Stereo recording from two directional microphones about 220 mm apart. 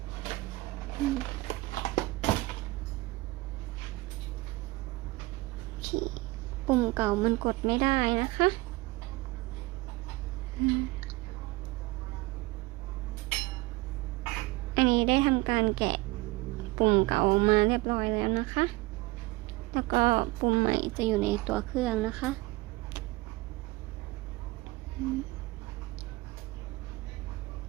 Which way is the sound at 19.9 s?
30° right (ahead or behind).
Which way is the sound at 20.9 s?
10° right (ahead or behind).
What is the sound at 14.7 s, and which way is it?
Speech, 25° right (ahead or behind).